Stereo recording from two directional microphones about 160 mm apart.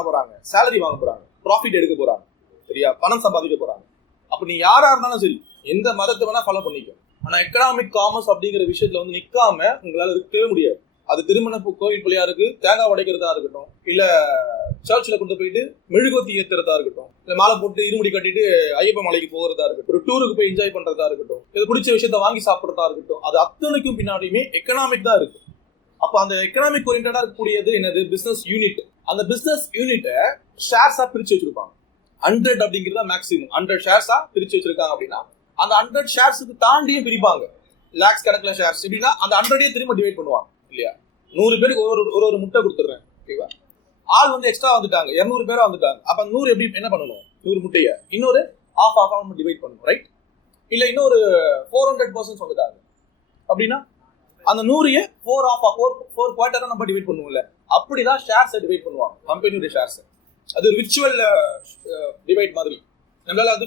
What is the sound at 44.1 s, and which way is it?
A man's voice, 25° left (ahead or behind).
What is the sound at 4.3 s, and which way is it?
A man's voice, 25° left (ahead or behind).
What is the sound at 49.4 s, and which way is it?
A man's voice, 25° left (ahead or behind).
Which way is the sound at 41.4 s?
25° left (ahead or behind).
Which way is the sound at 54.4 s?
30° left (ahead or behind).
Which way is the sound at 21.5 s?
20° left (ahead or behind).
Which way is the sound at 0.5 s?
20° left (ahead or behind).